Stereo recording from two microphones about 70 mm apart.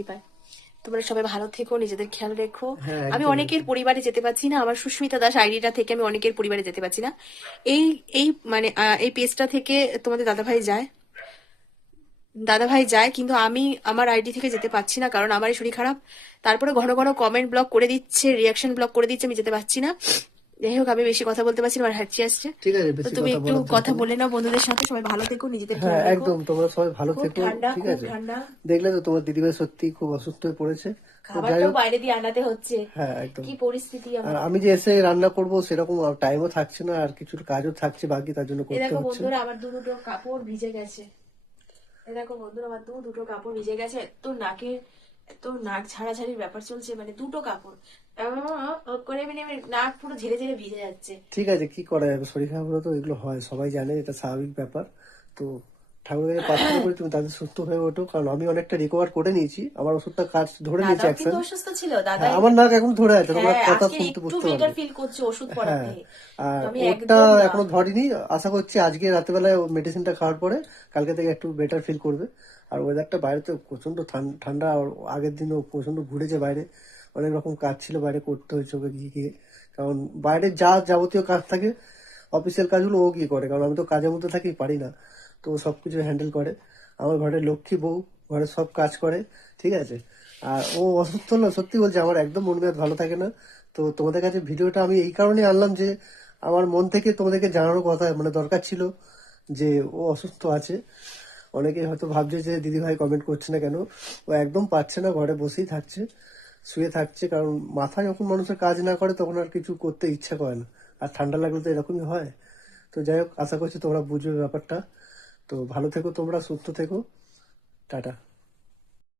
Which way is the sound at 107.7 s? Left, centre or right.
Right.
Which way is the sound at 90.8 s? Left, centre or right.
Right.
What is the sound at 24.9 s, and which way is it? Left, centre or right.
Speech, left.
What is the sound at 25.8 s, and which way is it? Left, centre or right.
Speech, right.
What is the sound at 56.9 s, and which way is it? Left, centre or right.
Speech, right.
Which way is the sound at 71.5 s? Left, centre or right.
Right.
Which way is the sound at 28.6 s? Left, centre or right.
Right.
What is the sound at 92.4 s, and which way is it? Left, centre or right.
Speech, right.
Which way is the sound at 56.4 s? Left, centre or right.
Centre.